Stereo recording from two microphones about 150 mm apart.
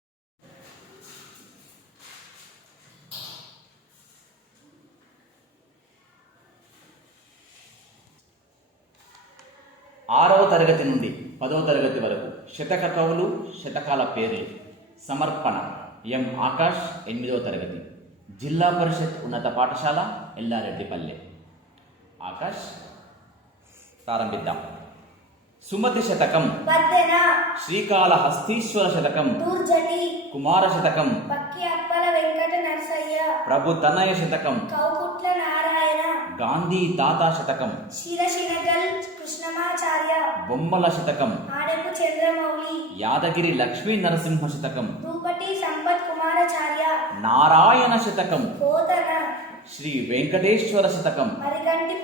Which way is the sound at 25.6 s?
45° right (ahead or behind).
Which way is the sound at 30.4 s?
45° right (ahead or behind).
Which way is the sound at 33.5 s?
45° right (ahead or behind).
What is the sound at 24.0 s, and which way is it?
A man's voice, 40° right (ahead or behind).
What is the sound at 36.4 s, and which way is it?
A man's voice, 50° right (ahead or behind).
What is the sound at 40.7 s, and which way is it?
A man's voice, 50° right (ahead or behind).